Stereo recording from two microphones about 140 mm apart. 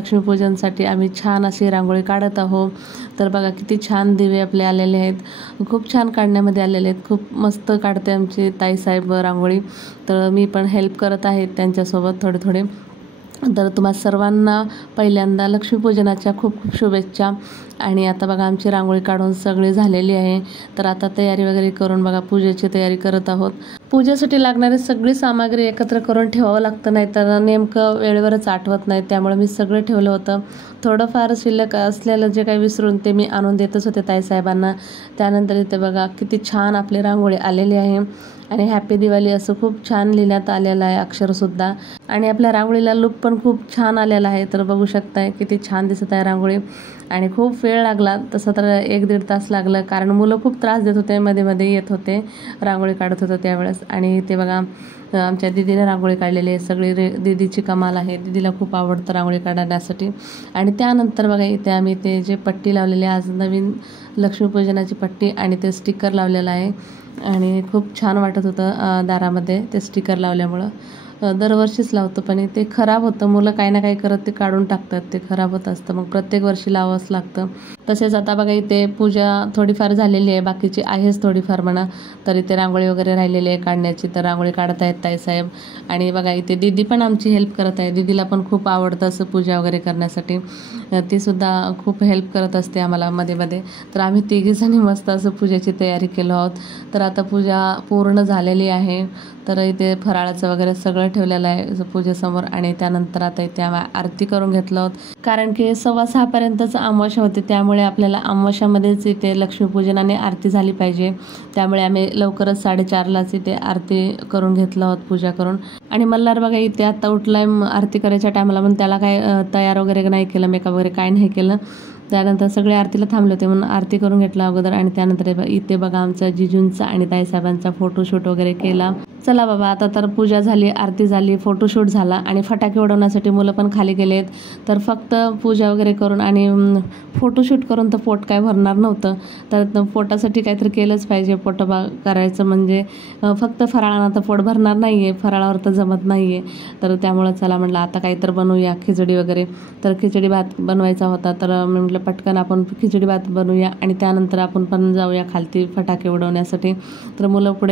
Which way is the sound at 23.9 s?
55° right (ahead or behind).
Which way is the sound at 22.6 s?
40° right (ahead or behind).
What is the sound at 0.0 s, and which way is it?
A woman's voice, 45° right (ahead or behind).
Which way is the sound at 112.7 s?
40° right (ahead or behind).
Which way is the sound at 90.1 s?
45° right (ahead or behind).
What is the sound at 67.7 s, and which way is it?
A woman's voice, 30° right (ahead or behind).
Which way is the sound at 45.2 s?
35° right (ahead or behind).